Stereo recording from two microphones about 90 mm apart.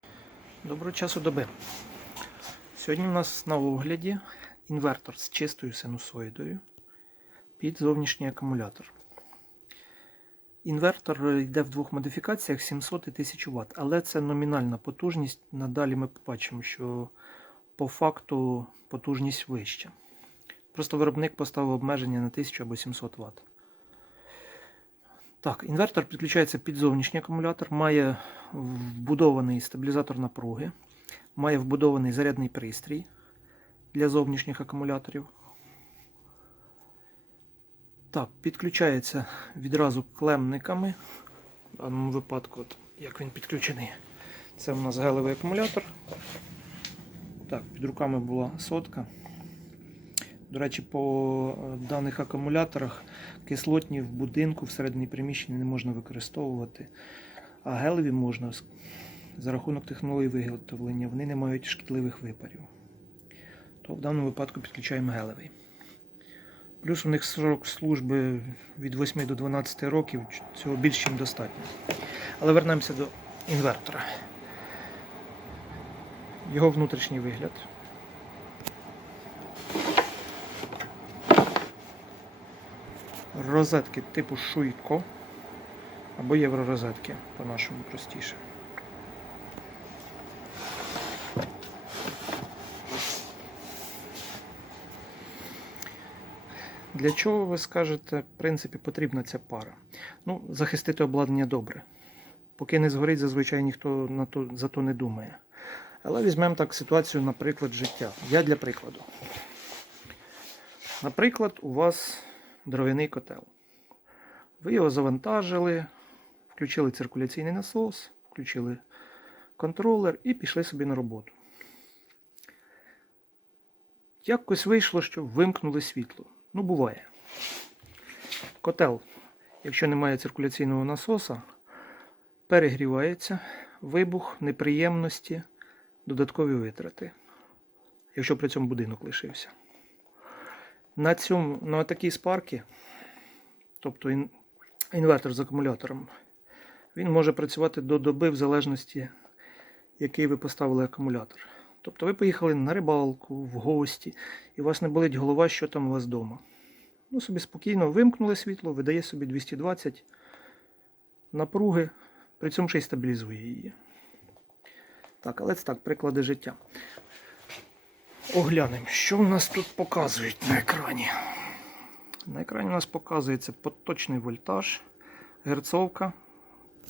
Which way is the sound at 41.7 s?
15° right (ahead or behind).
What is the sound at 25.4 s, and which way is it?
Speech, 25° right (ahead or behind).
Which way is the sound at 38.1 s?
30° right (ahead or behind).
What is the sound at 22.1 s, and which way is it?
Speech, 20° right (ahead or behind).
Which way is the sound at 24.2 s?
20° right (ahead or behind).